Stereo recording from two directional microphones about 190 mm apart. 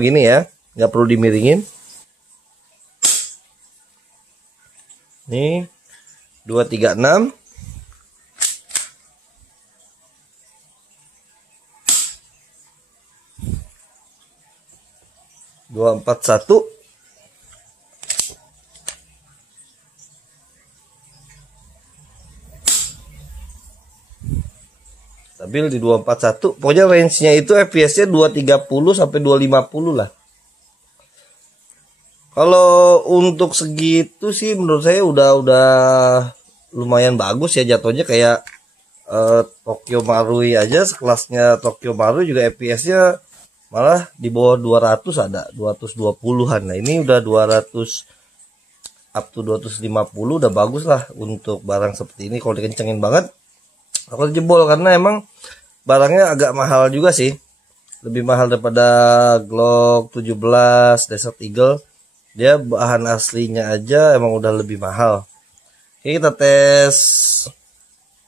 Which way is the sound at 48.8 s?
10° right (ahead or behind).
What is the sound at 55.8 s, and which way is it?
Speech, 10° right (ahead or behind).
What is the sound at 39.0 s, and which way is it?
Speech, 10° right (ahead or behind).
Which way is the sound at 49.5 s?
10° left (ahead or behind).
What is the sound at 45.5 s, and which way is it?
Speech, 20° left (ahead or behind).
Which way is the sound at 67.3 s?
10° right (ahead or behind).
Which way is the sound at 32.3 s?
5° left (ahead or behind).